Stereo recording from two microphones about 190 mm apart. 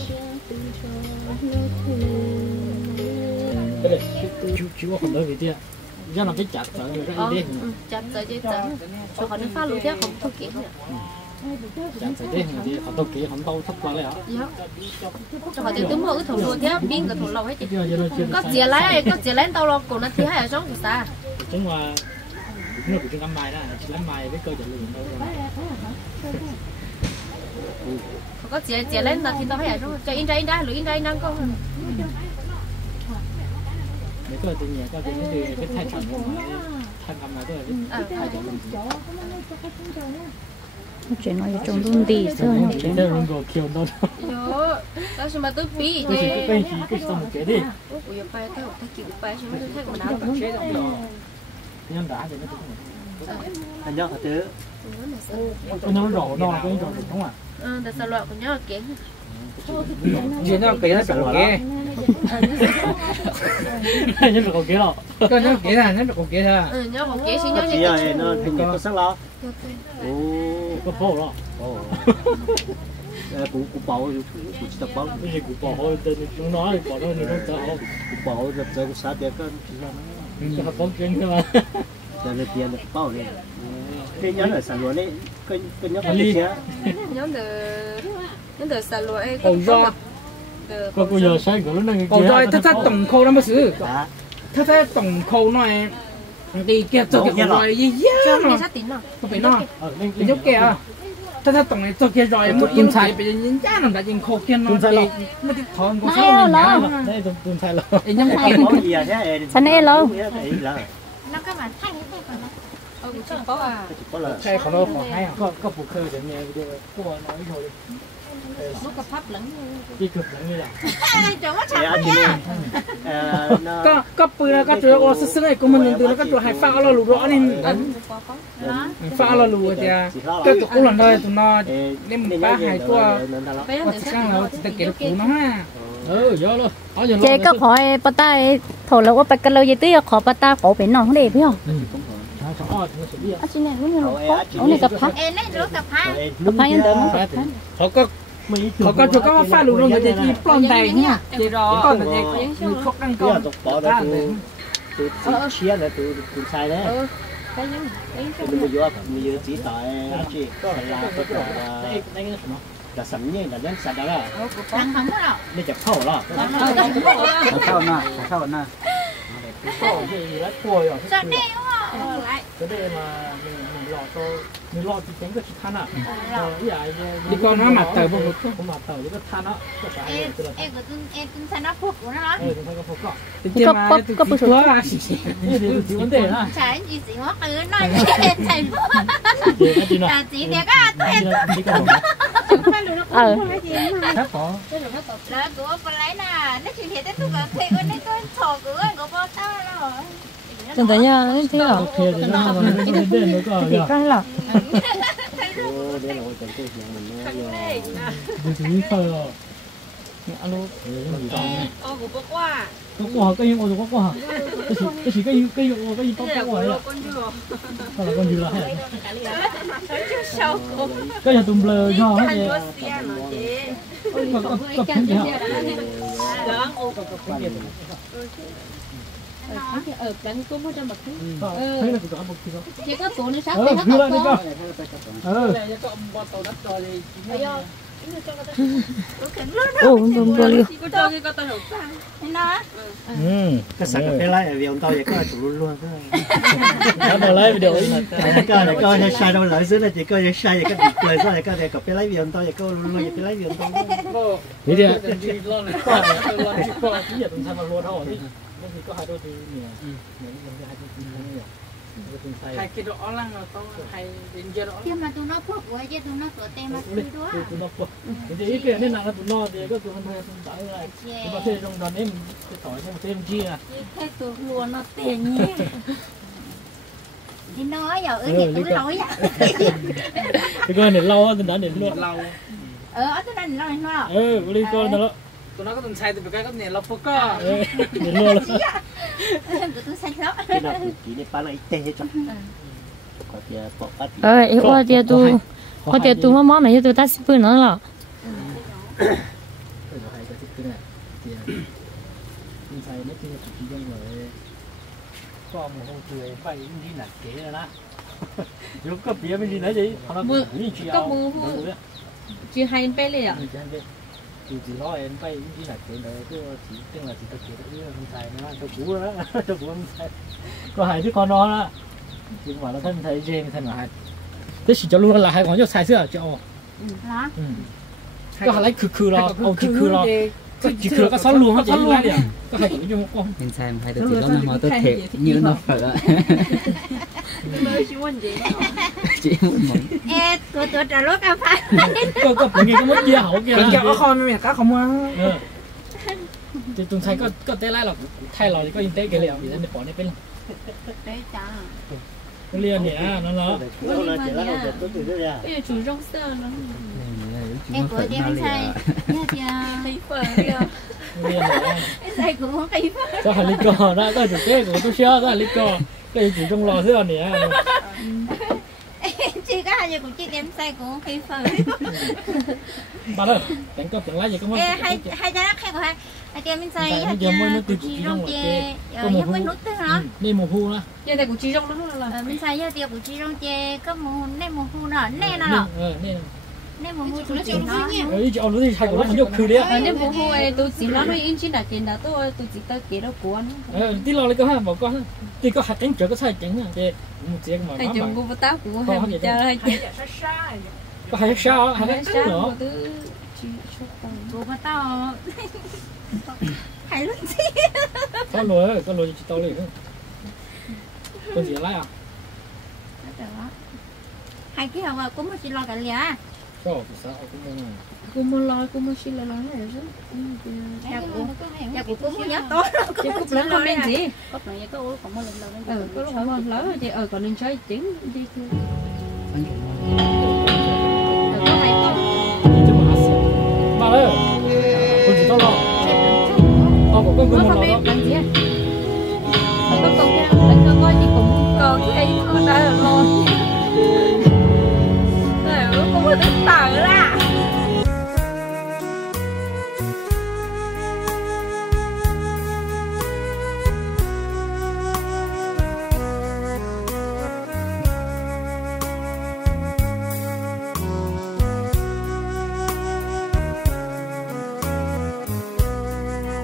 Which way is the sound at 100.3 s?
45° left (ahead or behind).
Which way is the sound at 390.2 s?
50° left (ahead or behind).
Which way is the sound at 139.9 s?
5° left (ahead or behind).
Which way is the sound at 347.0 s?
40° right (ahead or behind).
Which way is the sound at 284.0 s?
35° left (ahead or behind).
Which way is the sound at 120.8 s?
20° left (ahead or behind).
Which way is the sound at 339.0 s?
55° left (ahead or behind).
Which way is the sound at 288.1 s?
35° left (ahead or behind).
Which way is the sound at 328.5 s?
45° right (ahead or behind).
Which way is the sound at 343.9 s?
20° left (ahead or behind).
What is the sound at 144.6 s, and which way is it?
Speech, 25° left (ahead or behind).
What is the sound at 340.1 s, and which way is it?
Speech, 5° right (ahead or behind).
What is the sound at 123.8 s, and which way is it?
A man's voice, 55° left (ahead or behind).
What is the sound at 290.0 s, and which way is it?
A woman's voice, 10° right (ahead or behind).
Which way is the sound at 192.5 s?
10° left (ahead or behind).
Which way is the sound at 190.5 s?
5° right (ahead or behind).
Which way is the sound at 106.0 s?
25° left (ahead or behind).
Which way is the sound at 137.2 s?
15° left (ahead or behind).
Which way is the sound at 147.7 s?
45° left (ahead or behind).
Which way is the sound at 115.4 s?
20° right (ahead or behind).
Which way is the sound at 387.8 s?
35° right (ahead or behind).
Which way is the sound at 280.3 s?
40° left (ahead or behind).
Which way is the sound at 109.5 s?
15° left (ahead or behind).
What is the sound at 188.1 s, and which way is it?
Speech, centre (ahead or behind).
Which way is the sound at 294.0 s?
15° right (ahead or behind).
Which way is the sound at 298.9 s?
65° left (ahead or behind).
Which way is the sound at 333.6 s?
60° left (ahead or behind).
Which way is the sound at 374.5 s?
10° right (ahead or behind).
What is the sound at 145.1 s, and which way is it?
Speech, centre (ahead or behind).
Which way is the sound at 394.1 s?
30° right (ahead or behind).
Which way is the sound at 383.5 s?
5° right (ahead or behind).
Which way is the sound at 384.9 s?
5° right (ahead or behind).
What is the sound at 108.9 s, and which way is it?
Speech, 5° right (ahead or behind).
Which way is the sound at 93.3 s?
55° left (ahead or behind).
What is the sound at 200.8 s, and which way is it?
Speech, 20° left (ahead or behind).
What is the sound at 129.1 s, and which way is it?
A man's voice, 55° left (ahead or behind).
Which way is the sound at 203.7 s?
15° left (ahead or behind).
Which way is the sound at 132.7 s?
55° left (ahead or behind).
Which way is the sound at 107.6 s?
50° left (ahead or behind).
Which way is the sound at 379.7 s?
5° right (ahead or behind).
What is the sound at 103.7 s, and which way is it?
Speech, 55° left (ahead or behind).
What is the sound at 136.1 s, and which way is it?
Speech, 60° right (ahead or behind).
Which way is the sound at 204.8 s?
5° left (ahead or behind).